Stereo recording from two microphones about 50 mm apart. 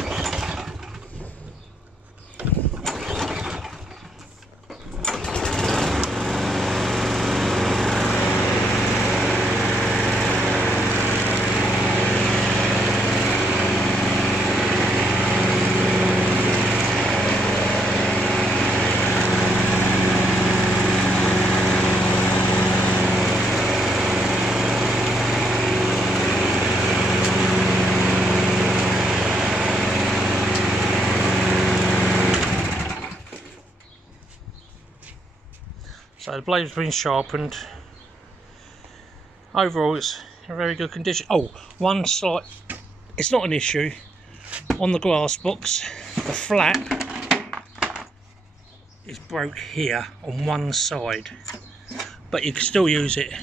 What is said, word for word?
So the blade's been sharpened. Overall it's in very good condition. Oh, one slight, it's not an issue. On the glass box, the flap is broke here on one side, but you can still use it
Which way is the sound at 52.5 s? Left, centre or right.
Centre.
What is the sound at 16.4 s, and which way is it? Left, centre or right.
Lawn mower, centre.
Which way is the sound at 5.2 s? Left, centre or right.
Centre.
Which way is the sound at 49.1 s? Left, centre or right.
Centre.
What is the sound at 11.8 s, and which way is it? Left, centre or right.
Lawn mower, left.